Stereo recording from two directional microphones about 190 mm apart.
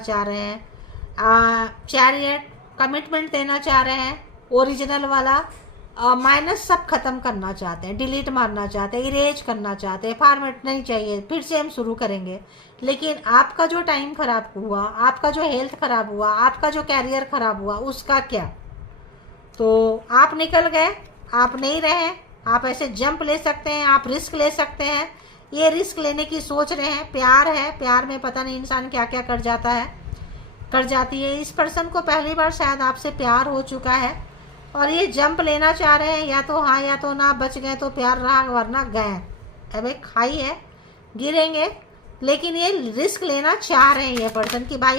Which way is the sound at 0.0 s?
20° left (ahead or behind).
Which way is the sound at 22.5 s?
20° left (ahead or behind).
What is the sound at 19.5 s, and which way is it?
A woman's voice, 25° left (ahead or behind).